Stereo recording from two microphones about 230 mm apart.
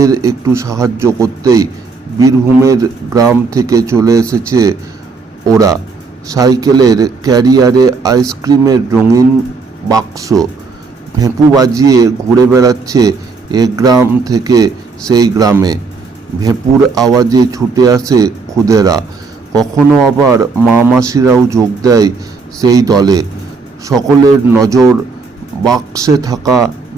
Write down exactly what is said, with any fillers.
একটু সাহায্য করতেই বীরভূমের গ্রাম থেকে চলে এসেছে ওরা। সাইকেলের ক্যারিয়ারে আইসক্রিমের রঙিন বাক্স, ভেঁপু বাজিয়ে ঘুরে বেড়াচ্ছে এ গ্রাম থেকে সেই গ্রামে। ভেঁপুর আওয়াজে ছুটে আসে খুদেরা, কখনো আবার মা মাসিরাও যোগ দেয় সেই দলে। সকলের নজর বাক্সে থাকা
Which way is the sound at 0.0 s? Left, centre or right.
Centre.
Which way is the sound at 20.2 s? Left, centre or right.
Centre.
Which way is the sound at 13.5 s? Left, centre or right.
Centre.